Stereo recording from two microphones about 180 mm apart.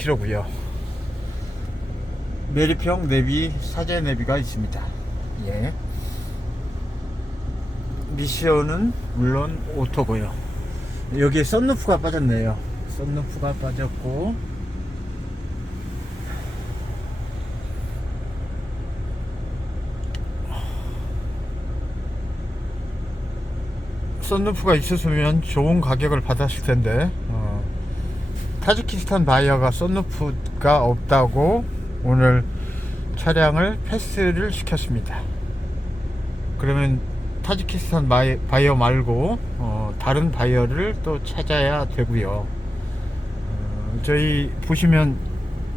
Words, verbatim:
킬로미터고요. 메리평 내비, 사제 내비가 있습니다. 예. 미션은 물론 오토고요. 여기에 썬루프가 빠졌네요. 썬루프가 빠졌고, 썬루프가 있었으면 좋은 가격을 받았을 텐데, 어, 타지키스탄 바이어가 썬루프가 없다고 오늘 차량을 패스를 시켰습니다. 그러면 타지키스탄 바이, 바이어 말고 어, 다른 바이어를 또 찾아야 되고요. 어, 저희 보시면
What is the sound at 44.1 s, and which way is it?
Speech, 10° left (ahead or behind).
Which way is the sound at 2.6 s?
15° left (ahead or behind).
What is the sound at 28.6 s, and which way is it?
Speech, 5° left (ahead or behind).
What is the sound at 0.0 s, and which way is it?
Speech, 5° left (ahead or behind).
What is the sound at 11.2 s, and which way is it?
Speech, 20° right (ahead or behind).